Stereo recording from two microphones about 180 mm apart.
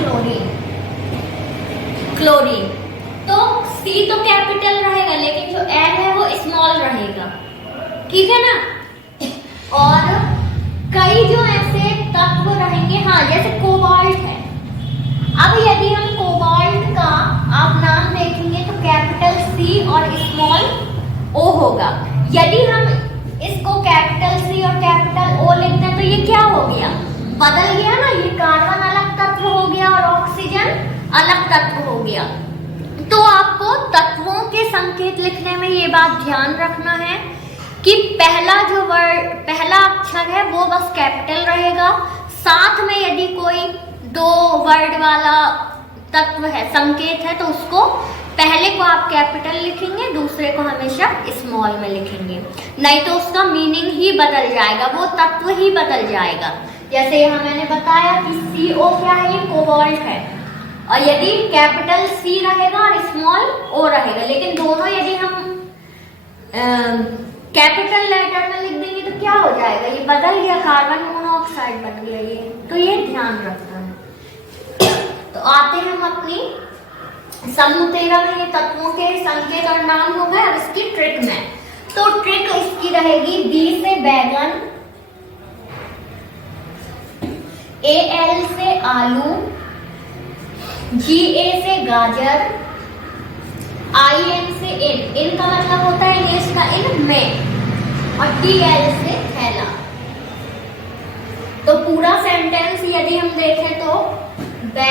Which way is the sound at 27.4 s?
20° left (ahead or behind).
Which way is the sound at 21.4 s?
5° left (ahead or behind).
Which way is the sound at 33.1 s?
Centre (ahead or behind).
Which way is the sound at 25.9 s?
Centre (ahead or behind).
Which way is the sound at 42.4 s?
5° right (ahead or behind).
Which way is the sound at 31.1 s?
10° left (ahead or behind).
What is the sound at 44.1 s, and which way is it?
A woman's voice, centre (ahead or behind).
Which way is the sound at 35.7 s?
5° right (ahead or behind).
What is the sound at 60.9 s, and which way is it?
A woman's voice, 10° left (ahead or behind).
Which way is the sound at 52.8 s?
5° right (ahead or behind).